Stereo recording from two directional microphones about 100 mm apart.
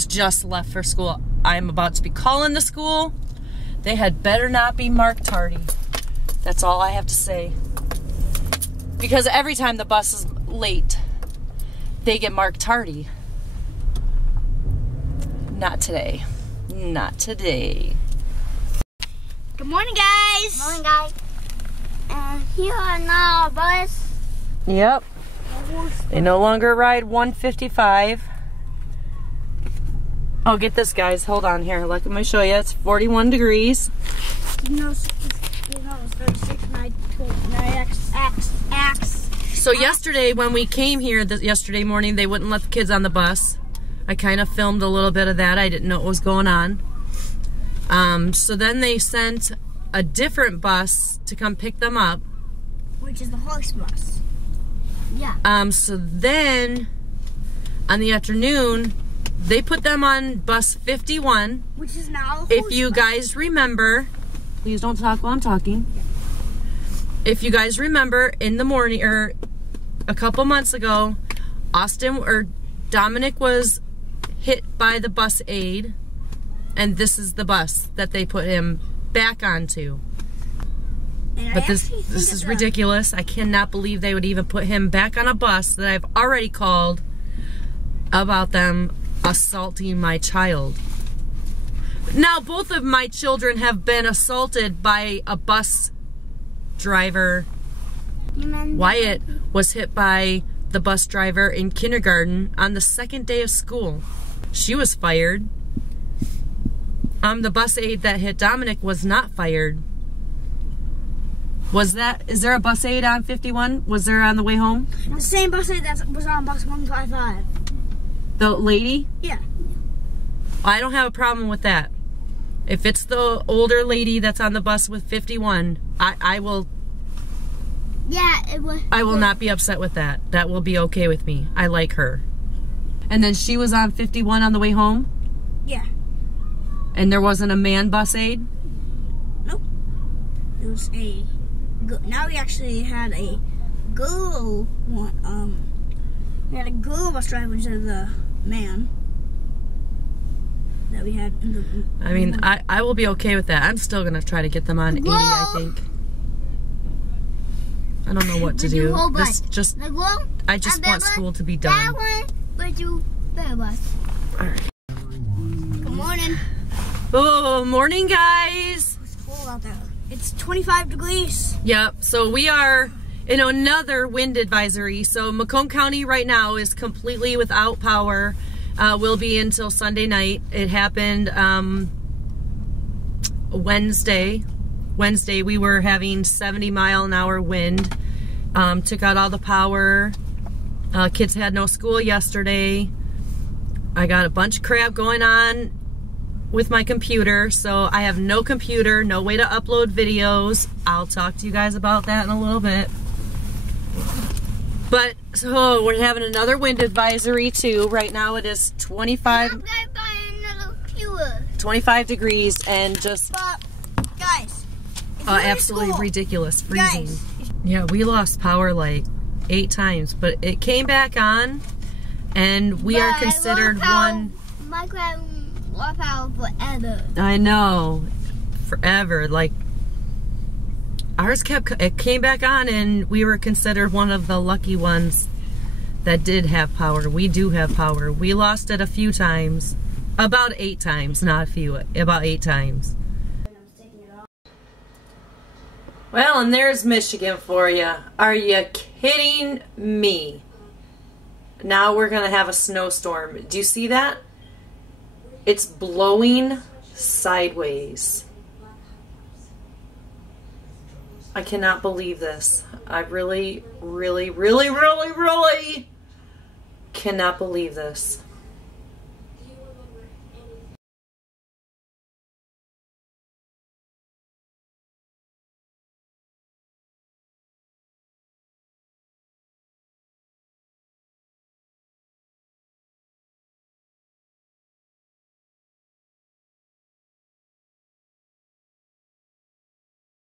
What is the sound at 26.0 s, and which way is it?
Speech, 15° right (ahead or behind).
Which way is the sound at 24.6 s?
35° right (ahead or behind).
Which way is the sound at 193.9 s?
10° right (ahead or behind).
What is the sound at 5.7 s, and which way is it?
Keys jangling, 45° right (ahead or behind).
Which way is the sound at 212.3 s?
40° right (ahead or behind).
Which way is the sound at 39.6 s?
5° right (ahead or behind).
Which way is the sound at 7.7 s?
45° right (ahead or behind).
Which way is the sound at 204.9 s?
10° right (ahead or behind).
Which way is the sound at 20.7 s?
20° left (ahead or behind).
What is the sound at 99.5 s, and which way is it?
Speech, 5° right (ahead or behind).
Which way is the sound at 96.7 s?
5° right (ahead or behind).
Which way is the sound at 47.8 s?
5° right (ahead or behind).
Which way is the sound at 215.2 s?
5° right (ahead or behind).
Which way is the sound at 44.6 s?
Centre (ahead or behind).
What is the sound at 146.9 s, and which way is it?
Speech, 5° left (ahead or behind).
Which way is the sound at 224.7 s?
10° left (ahead or behind).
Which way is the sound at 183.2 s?
10° right (ahead or behind).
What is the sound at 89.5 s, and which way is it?
Speech, 5° right (ahead or behind).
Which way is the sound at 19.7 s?
5° right (ahead or behind).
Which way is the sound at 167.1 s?
10° right (ahead or behind).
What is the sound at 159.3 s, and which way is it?
A child's voice, 5° right (ahead or behind).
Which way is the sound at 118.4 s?
Centre (ahead or behind).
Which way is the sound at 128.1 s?
20° left (ahead or behind).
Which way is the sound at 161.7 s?
15° left (ahead or behind).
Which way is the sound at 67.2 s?
Centre (ahead or behind).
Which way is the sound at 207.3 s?
15° right (ahead or behind).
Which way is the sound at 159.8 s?
20° left (ahead or behind).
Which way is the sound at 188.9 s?
10° right (ahead or behind).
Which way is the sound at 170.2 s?
Centre (ahead or behind).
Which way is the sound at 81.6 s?
Centre (ahead or behind).